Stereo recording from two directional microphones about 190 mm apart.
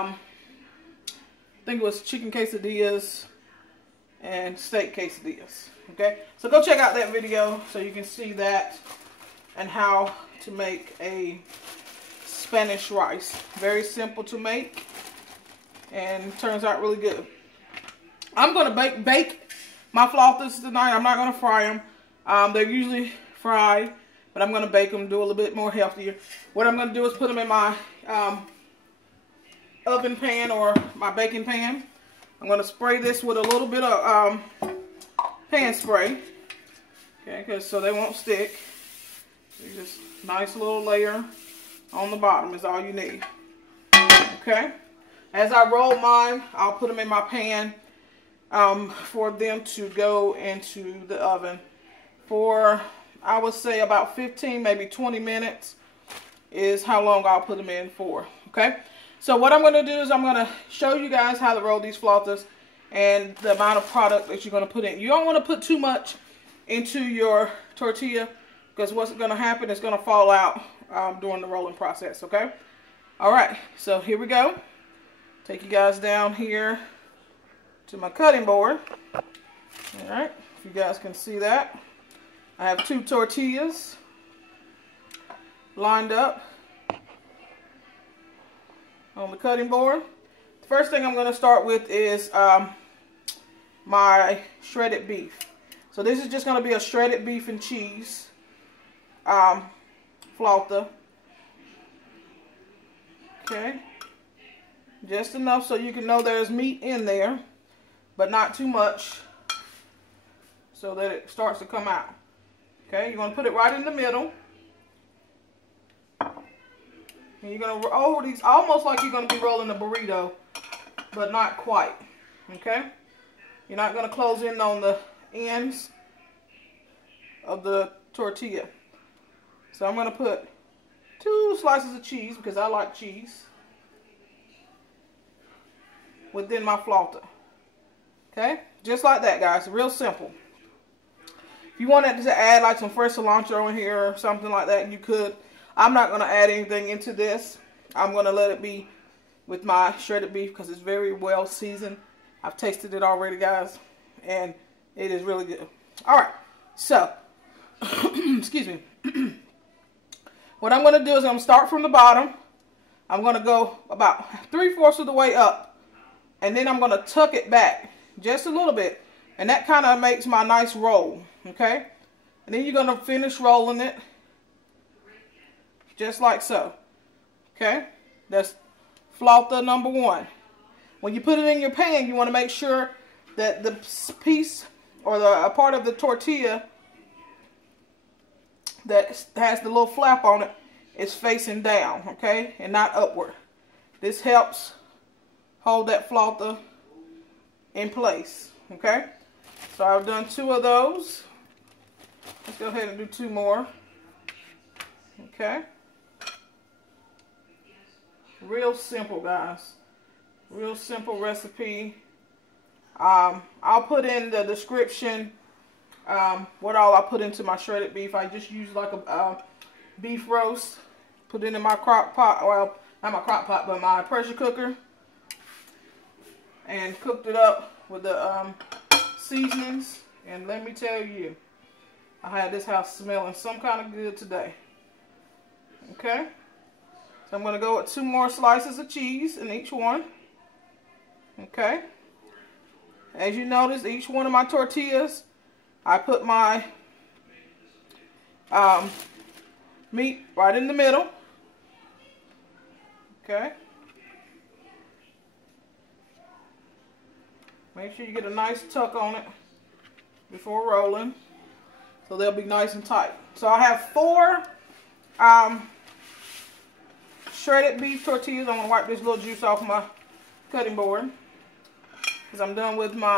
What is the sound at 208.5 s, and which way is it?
Speech, 15° left (ahead or behind).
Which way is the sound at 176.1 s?
15° left (ahead or behind).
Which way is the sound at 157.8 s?
30° left (ahead or behind).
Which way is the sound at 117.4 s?
10° left (ahead or behind).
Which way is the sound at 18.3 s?
10° left (ahead or behind).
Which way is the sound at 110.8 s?
15° left (ahead or behind).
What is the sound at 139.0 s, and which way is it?
Speech, 20° left (ahead or behind).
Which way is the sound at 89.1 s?
20° left (ahead or behind).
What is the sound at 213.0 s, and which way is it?
Speech, 10° left (ahead or behind).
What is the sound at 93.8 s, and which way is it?
Speech, 20° left (ahead or behind).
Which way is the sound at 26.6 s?
Centre (ahead or behind).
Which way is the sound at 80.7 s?
20° left (ahead or behind).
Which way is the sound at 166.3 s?
15° left (ahead or behind).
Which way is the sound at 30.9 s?
5° left (ahead or behind).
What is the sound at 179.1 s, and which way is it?
Speech, 20° left (ahead or behind).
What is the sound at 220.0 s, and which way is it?
Speech, 15° left (ahead or behind).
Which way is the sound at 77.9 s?
20° left (ahead or behind).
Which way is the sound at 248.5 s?
15° left (ahead or behind).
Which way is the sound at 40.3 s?
10° left (ahead or behind).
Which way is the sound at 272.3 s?
15° left (ahead or behind).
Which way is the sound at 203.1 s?
15° left (ahead or behind).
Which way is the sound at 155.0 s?
20° left (ahead or behind).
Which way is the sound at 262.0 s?
35° left (ahead or behind).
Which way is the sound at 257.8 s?
15° left (ahead or behind).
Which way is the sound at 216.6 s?
15° left (ahead or behind).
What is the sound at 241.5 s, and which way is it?
Speech, 10° left (ahead or behind).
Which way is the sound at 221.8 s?
15° left (ahead or behind).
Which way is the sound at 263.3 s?
15° left (ahead or behind).